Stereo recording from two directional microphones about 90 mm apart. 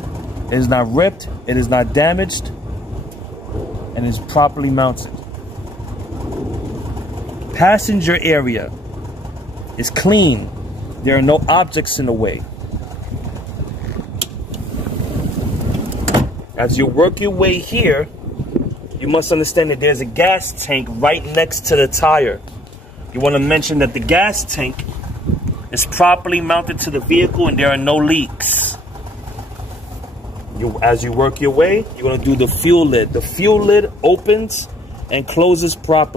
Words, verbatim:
It is not ripped, it is not damaged, and is properly mounted. Passenger area is clean. There are no objects in the way. As you work your way here, you must understand that there's a gas tank right next to the tire. You want to mention that the gas tank is properly mounted to the vehicle and there are no leaks. You, as you work your way, you're going to do the fuel lid. The fuel lid opens and closes properly.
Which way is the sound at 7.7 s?
30° left (ahead or behind).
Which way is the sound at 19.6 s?
50° left (ahead or behind).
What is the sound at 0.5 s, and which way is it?
Speech, 45° left (ahead or behind).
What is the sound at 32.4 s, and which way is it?
Speech, 90° left.